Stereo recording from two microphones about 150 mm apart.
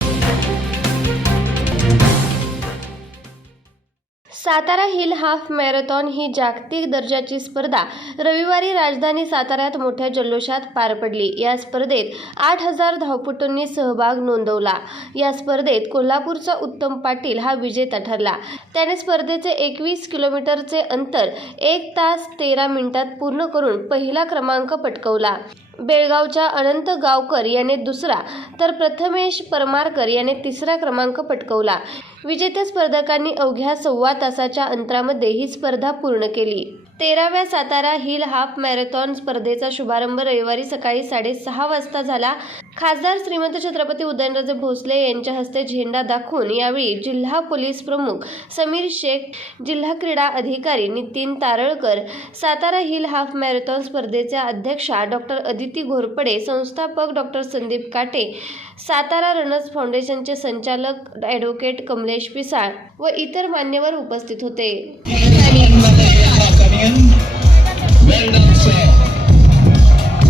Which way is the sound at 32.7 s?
40° right (ahead or behind).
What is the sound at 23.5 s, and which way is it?
A woman's voice, 30° right (ahead or behind).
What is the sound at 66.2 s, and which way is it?
Music, 35° left (ahead or behind).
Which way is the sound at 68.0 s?
35° left (ahead or behind).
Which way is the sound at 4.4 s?
35° right (ahead or behind).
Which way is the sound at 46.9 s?
45° right (ahead or behind).